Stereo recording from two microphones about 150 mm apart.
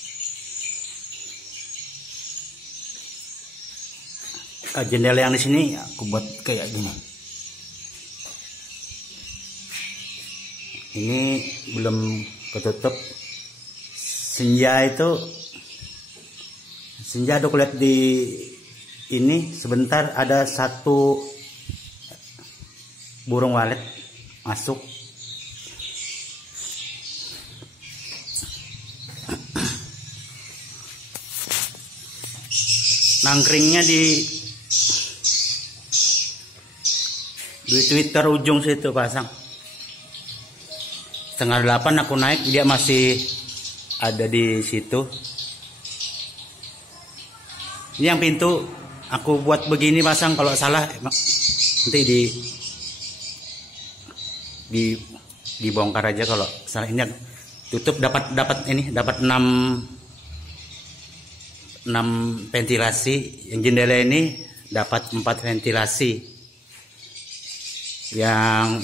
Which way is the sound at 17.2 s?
15° left (ahead or behind).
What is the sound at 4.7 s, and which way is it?
Speech, 10° left (ahead or behind).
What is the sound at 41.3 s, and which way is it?
A man's voice, 5° left (ahead or behind).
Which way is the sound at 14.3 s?
15° left (ahead or behind).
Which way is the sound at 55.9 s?
5° left (ahead or behind).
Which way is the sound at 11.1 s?
20° left (ahead or behind).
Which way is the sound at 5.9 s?
20° left (ahead or behind).